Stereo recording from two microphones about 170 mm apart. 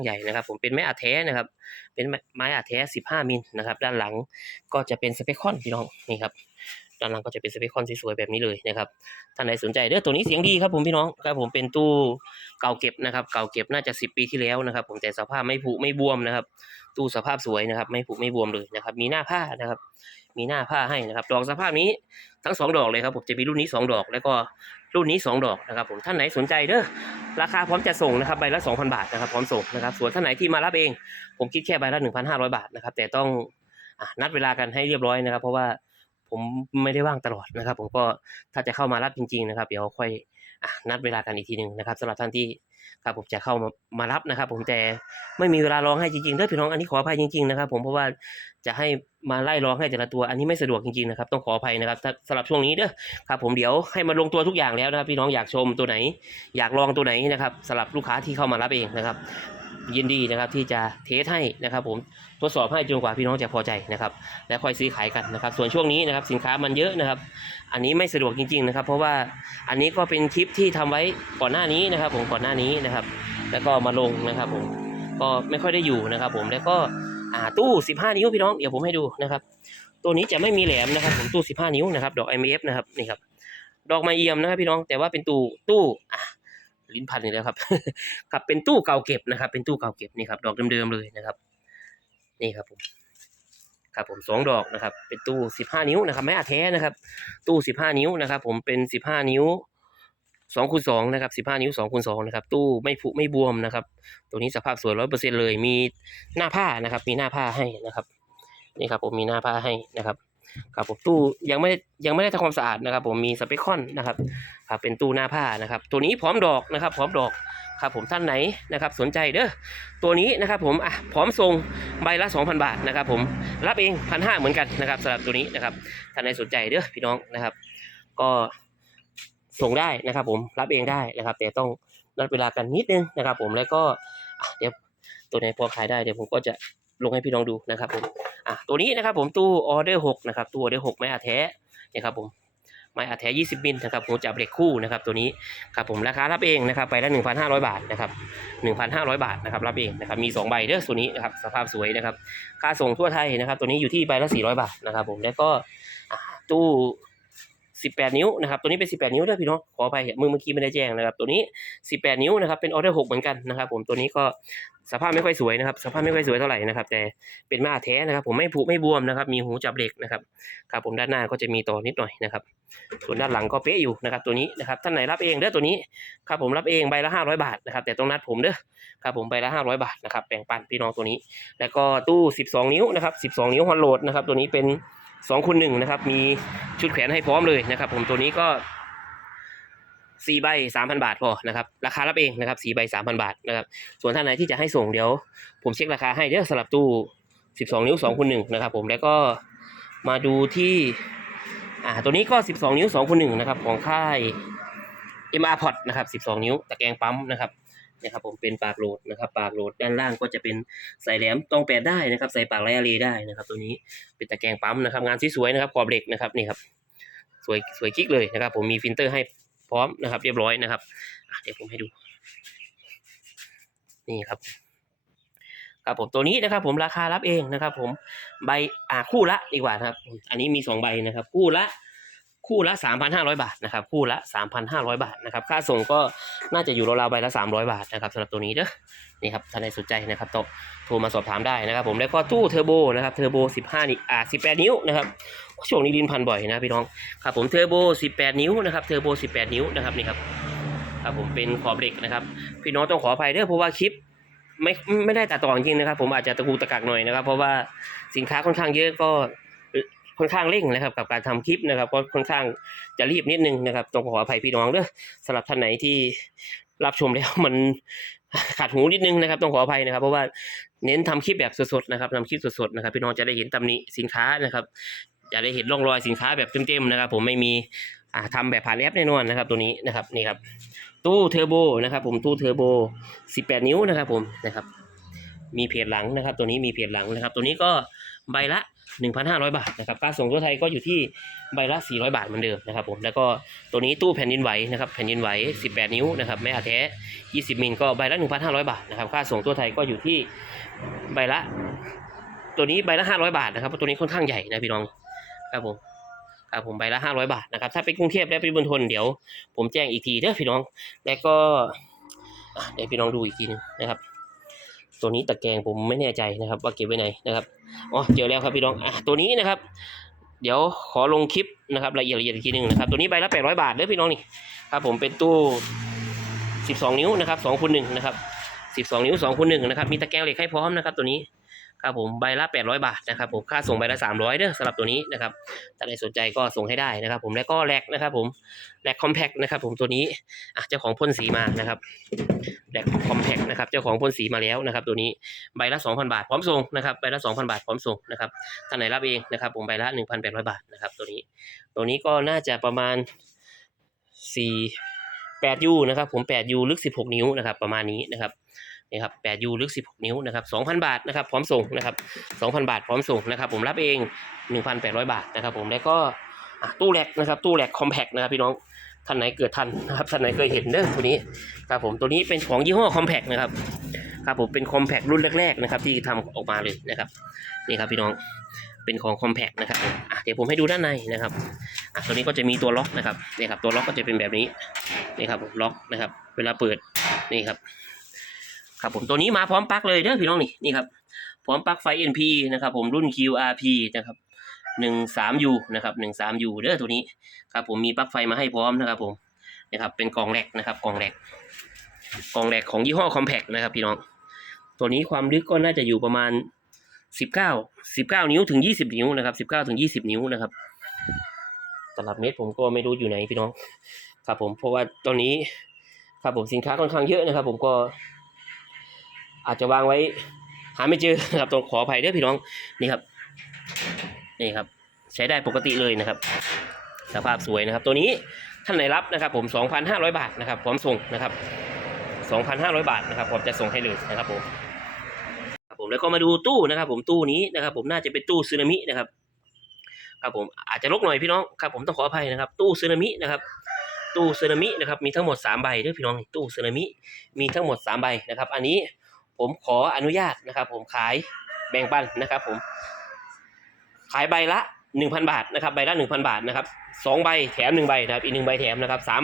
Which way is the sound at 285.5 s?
40° left (ahead or behind).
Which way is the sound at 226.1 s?
5° left (ahead or behind).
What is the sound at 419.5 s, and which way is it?
Speech, 15° right (ahead or behind).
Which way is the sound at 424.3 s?
10° right (ahead or behind).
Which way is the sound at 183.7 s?
20° left (ahead or behind).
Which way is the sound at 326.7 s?
Centre (ahead or behind).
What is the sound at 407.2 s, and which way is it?
Speech, 5° left (ahead or behind).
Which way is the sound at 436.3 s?
10° left (ahead or behind).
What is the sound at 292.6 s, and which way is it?
Speech, 10° right (ahead or behind).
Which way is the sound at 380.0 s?
10° left (ahead or behind).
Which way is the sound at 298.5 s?
5° right (ahead or behind).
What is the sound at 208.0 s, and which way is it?
Speech, 15° right (ahead or behind).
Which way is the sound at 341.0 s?
10° left (ahead or behind).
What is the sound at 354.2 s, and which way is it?
Speech, 5° left (ahead or behind).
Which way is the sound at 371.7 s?
20° left (ahead or behind).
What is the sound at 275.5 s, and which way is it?
Speech, 35° left (ahead or behind).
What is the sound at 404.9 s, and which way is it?
Speech, 15° right (ahead or behind).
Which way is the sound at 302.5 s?
10° left (ahead or behind).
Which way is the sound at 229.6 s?
20° left (ahead or behind).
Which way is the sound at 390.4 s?
Centre (ahead or behind).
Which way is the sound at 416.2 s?
15° right (ahead or behind).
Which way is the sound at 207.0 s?
5° left (ahead or behind).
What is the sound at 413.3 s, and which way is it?
Speech, 15° right (ahead or behind).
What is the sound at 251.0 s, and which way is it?
Speech, 10° right (ahead or behind).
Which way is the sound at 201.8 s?
5° left (ahead or behind).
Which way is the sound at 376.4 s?
5° right (ahead or behind).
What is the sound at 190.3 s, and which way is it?
Speech, 15° left (ahead or behind).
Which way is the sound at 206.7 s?
5° left (ahead or behind).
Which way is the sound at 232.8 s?
35° left (ahead or behind).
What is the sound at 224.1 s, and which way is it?
Speech, 15° left (ahead or behind).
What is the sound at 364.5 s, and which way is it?
Speech, 20° left (ahead or behind).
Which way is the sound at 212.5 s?
65° right (ahead or behind).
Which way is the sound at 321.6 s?
Centre (ahead or behind).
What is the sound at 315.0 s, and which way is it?
Speech, 25° left (ahead or behind).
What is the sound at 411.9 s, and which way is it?
Speech, 25° right (ahead or behind).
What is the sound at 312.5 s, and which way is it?
Speech, 10° left (ahead or behind).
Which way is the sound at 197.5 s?
5° right (ahead or behind).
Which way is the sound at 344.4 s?
10° left (ahead or behind).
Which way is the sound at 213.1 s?
10° right (ahead or behind).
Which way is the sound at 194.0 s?
20° left (ahead or behind).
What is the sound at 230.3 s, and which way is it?
Speech, 45° left (ahead or behind).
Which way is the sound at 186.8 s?
5° left (ahead or behind).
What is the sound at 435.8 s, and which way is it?
Speech, 5° left (ahead or behind).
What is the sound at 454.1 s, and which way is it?
Speech, centre (ahead or behind).